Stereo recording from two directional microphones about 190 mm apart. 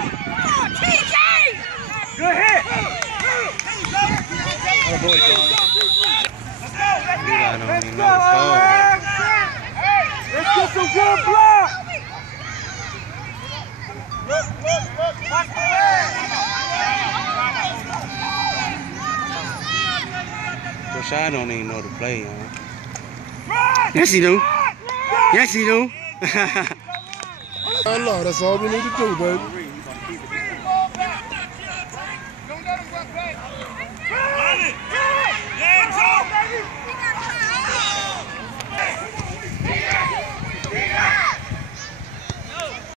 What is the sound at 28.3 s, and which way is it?
Speech, 30° left (ahead or behind).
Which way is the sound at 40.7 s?
10° left (ahead or behind).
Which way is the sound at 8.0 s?
45° left (ahead or behind).